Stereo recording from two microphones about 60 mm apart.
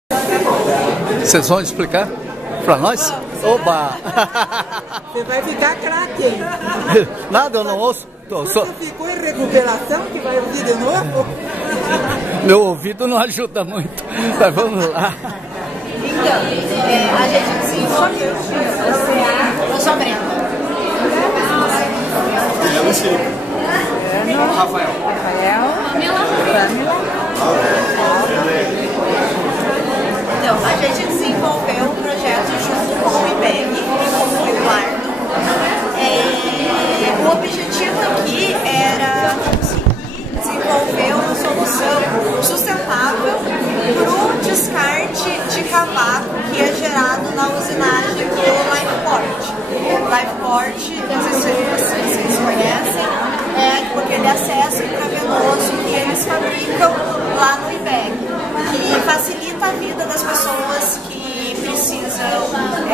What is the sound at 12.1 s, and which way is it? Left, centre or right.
A man's voice, right.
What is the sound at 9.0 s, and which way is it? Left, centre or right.
A woman's voice, right.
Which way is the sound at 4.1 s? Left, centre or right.
Centre.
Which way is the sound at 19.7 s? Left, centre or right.
Centre.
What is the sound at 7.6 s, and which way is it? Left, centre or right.
A man's voice, right.